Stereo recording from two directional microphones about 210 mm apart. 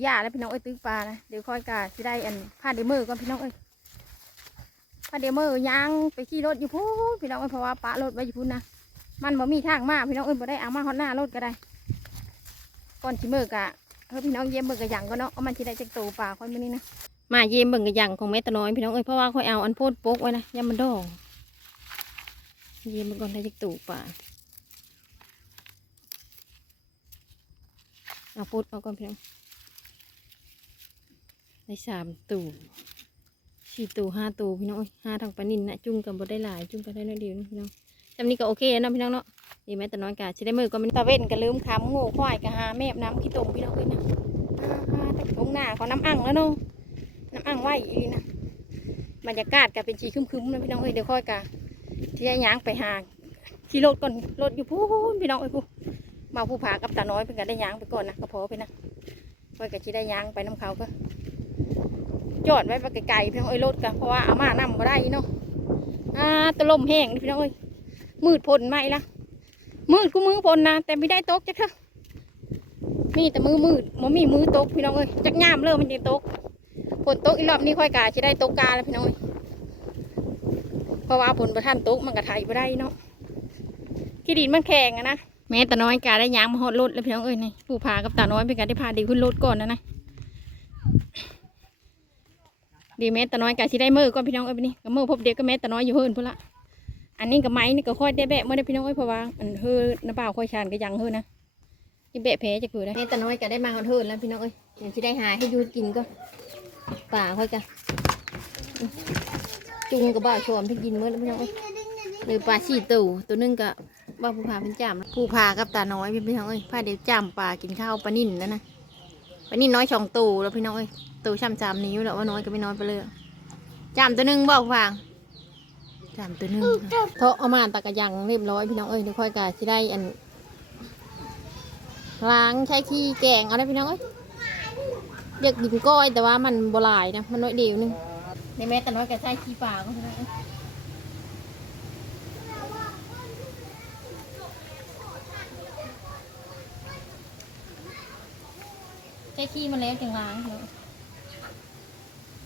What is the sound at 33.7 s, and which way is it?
Speech, 10° left (ahead or behind).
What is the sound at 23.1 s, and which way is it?
Speech, 10° left (ahead or behind).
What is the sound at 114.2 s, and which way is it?
A woman's voice, 35° left (ahead or behind).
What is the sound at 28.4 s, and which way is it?
Speech, 10° left (ahead or behind).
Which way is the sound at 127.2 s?
20° right (ahead or behind).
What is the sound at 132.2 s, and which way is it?
Speech, 20° right (ahead or behind).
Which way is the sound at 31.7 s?
5° left (ahead or behind).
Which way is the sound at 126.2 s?
10° left (ahead or behind).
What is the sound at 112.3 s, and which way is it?
Speech, 40° left (ahead or behind).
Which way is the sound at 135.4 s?
20° right (ahead or behind).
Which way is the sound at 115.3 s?
15° left (ahead or behind).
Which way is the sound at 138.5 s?
35° left (ahead or behind).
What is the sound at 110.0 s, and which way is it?
A woman's voice, 40° left (ahead or behind).